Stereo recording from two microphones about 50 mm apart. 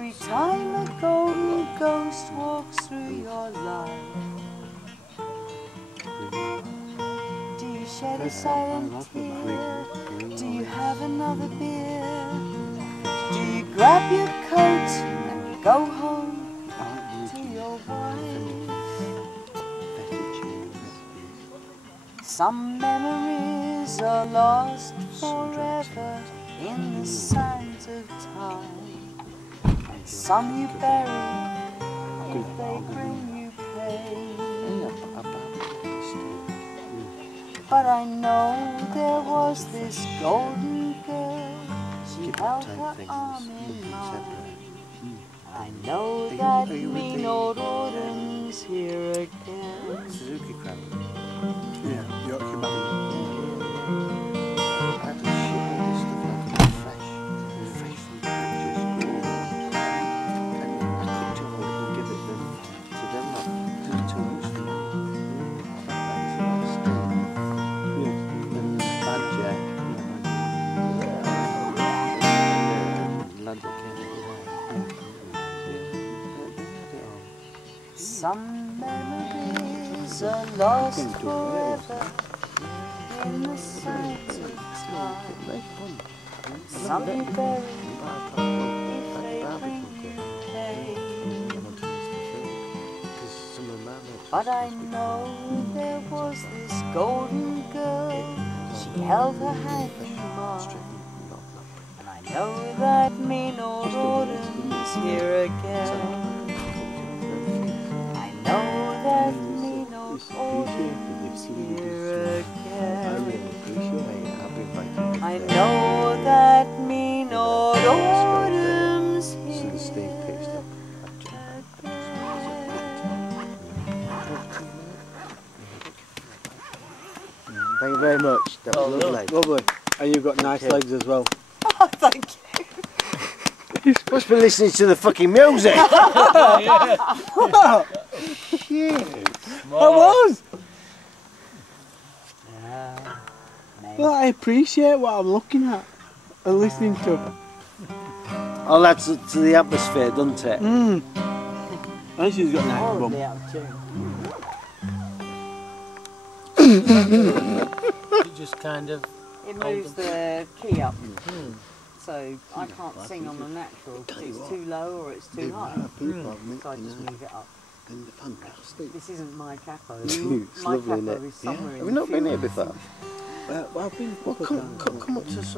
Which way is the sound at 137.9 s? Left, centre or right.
Centre.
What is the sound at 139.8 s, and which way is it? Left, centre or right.
Speech, centre.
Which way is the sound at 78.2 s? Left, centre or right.
Centre.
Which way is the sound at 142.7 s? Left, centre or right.
Centre.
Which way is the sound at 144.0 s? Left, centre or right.
Centre.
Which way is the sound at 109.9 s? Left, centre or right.
Centre.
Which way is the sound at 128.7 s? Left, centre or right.
Centre.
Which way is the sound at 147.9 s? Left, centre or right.
Centre.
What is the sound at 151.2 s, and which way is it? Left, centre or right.
Music, centre.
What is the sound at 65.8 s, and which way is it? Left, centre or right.
Music, centre.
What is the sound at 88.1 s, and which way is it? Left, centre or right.
Music, centre.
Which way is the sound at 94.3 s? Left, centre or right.
Centre.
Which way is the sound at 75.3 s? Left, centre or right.
Centre.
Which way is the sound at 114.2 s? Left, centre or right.
Centre.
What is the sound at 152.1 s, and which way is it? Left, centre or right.
Speech, centre.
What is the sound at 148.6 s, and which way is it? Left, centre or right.
Speech, centre.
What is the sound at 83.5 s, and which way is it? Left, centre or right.
Music, centre.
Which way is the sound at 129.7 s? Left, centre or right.
Centre.